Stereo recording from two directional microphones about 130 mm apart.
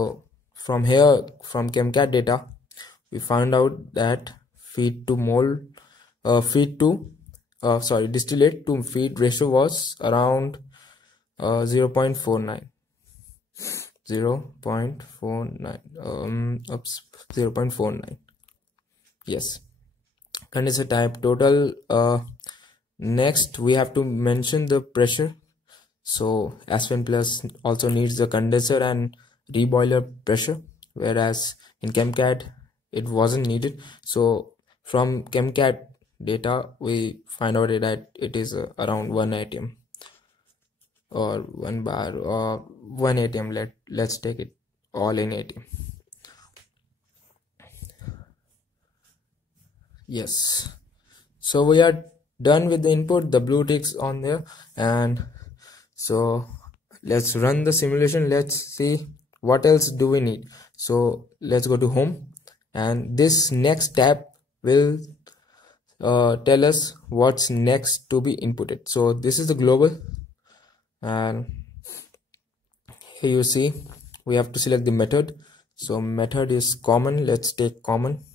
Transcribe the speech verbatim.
So from here, from ChemCat data, we found out that feed to mole, uh, feed to, uh, sorry, distillate to feed ratio was around uh, zero point four nine. zero point four nine. Um, oops, zero point four nine. Yes, and it's a type total. Uh, next, we have to mention the pressure. So Aspen Plus also needs the condenser and reboiler pressure, whereas in ChemCat it wasn't needed. So from ChemCat data we find out that it is uh, around one atm or one bar or one atm. Let let's take it all in atm. Yes, so we are done with the input, the blue ticks on there, and so let's run the simulation. Let's see what else do we need. So let's go to home, and this next tab will uh, tell us what's next to be inputted. So this is the global, and here you see we have to select the method. So method is common. Let's take common.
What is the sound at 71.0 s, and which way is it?
Speech, 35° left (ahead or behind).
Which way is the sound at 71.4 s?
20° left (ahead or behind).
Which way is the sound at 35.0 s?
25° left (ahead or behind).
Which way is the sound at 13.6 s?
20° left (ahead or behind).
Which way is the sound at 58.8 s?
25° left (ahead or behind).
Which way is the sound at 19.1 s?
35° left (ahead or behind).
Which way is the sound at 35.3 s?
40° left (ahead or behind).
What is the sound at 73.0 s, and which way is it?
Speech, 35° left (ahead or behind).